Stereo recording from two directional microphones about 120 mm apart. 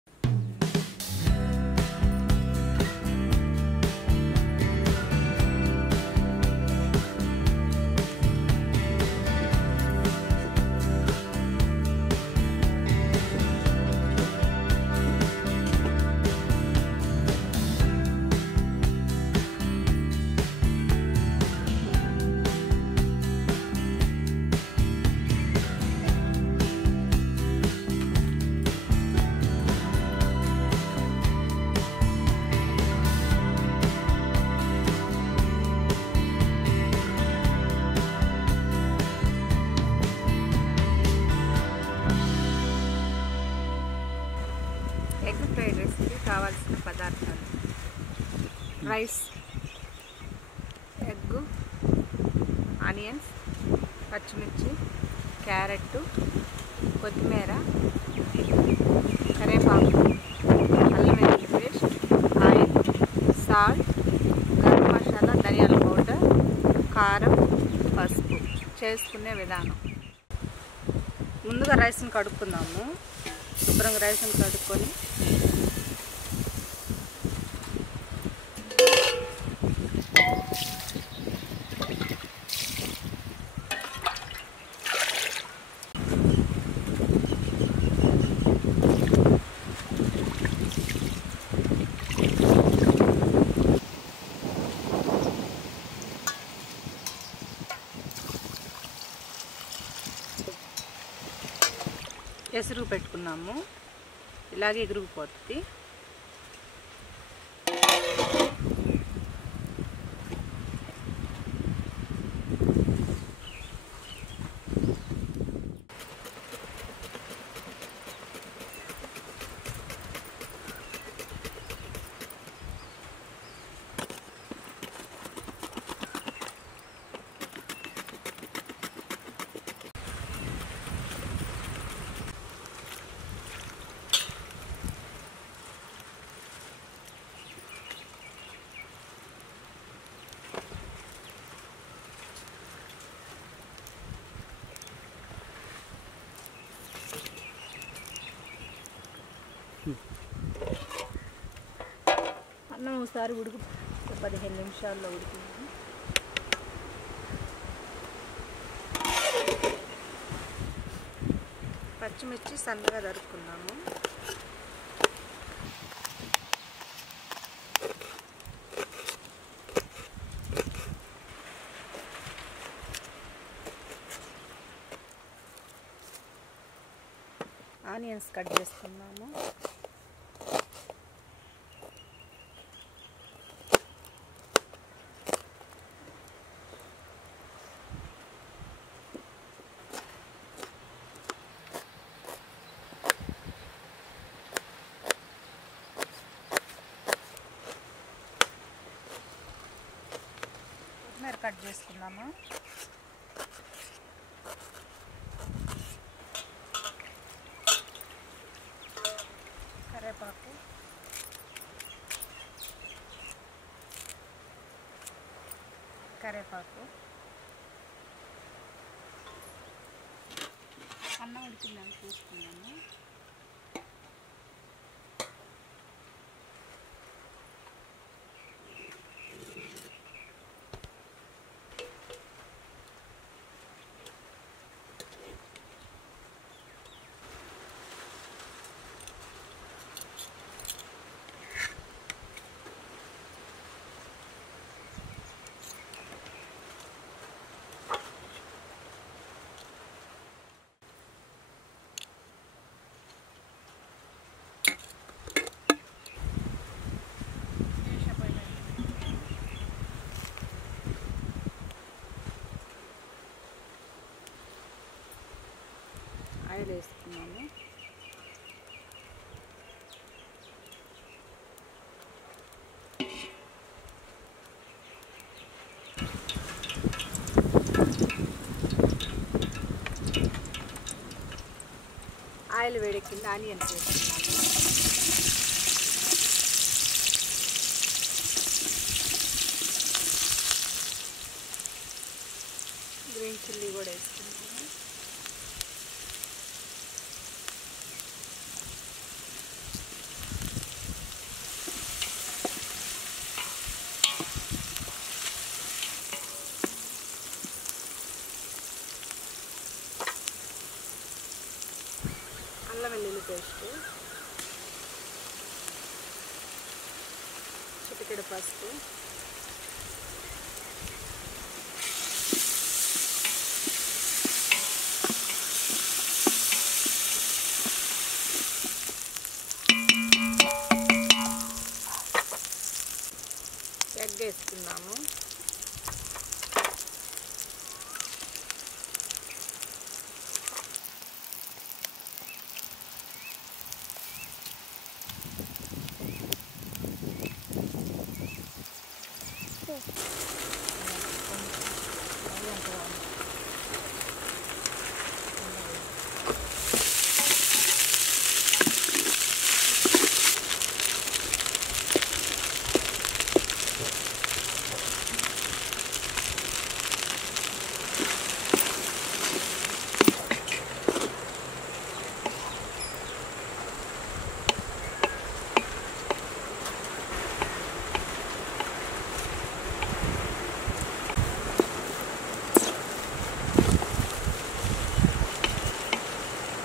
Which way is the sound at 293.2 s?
Centre (ahead or behind).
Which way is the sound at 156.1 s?
5° left (ahead or behind).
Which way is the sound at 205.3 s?
Centre (ahead or behind).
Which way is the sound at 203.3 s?
5° left (ahead or behind).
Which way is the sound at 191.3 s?
5° left (ahead or behind).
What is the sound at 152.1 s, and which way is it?
Stir, 15° left (ahead or behind).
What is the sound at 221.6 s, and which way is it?
Speech, 30° right (ahead or behind).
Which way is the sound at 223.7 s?
10° right (ahead or behind).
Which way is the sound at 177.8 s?
15° left (ahead or behind).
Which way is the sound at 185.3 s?
5° left (ahead or behind).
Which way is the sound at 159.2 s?
Centre (ahead or behind).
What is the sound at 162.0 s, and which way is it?
Speech, centre (ahead or behind).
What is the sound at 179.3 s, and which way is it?
Zipper, 5° left (ahead or behind).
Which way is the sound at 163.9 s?
5° left (ahead or behind).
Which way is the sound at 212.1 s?
10° left (ahead or behind).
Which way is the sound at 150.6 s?
Centre (ahead or behind).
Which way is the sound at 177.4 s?
10° right (ahead or behind).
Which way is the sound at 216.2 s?
5° left (ahead or behind).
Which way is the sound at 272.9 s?
Centre (ahead or behind).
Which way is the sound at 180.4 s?
5° left (ahead or behind).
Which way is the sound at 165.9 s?
Centre (ahead or behind).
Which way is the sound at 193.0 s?
Centre (ahead or behind).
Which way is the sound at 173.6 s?
Centre (ahead or behind).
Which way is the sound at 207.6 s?
10° left (ahead or behind).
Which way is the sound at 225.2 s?
5° right (ahead or behind).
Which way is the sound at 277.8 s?
30° left (ahead or behind).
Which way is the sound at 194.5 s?
Centre (ahead or behind).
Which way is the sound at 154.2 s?
30° left (ahead or behind).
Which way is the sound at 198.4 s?
Centre (ahead or behind).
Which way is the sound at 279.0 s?
Centre (ahead or behind).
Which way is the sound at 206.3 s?
15° left (ahead or behind).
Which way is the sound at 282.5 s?
15° left (ahead or behind).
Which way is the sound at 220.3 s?
Centre (ahead or behind).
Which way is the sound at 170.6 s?
Centre (ahead or behind).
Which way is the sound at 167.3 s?
Centre (ahead or behind).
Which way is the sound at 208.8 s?
10° left (ahead or behind).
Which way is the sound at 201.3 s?
5° left (ahead or behind).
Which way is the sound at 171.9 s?
Centre (ahead or behind).